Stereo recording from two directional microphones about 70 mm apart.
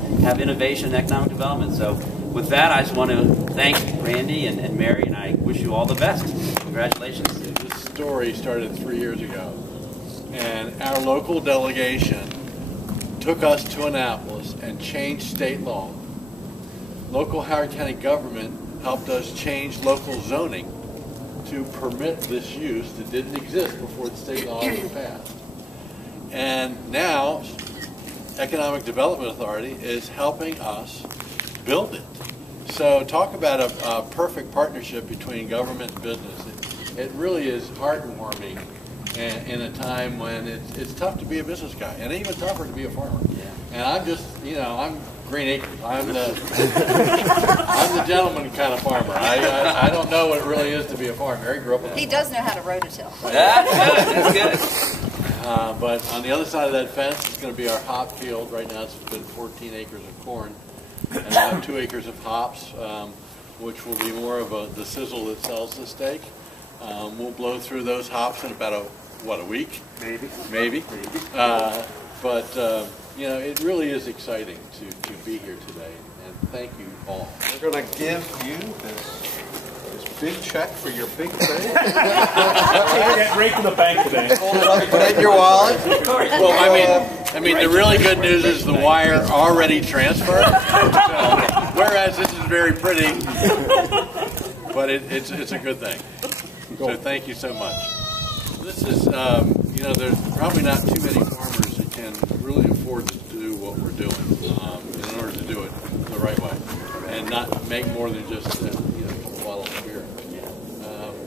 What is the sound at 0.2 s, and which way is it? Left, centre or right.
Speech, centre.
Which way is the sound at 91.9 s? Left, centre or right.
Centre.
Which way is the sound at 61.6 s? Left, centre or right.
Centre.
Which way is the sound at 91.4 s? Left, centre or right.
Right.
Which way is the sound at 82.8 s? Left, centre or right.
Right.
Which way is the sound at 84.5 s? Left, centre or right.
Right.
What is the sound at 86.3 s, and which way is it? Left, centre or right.
A man's voice, centre.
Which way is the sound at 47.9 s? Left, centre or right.
Centre.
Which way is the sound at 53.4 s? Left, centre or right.
Right.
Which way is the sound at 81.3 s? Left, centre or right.
Right.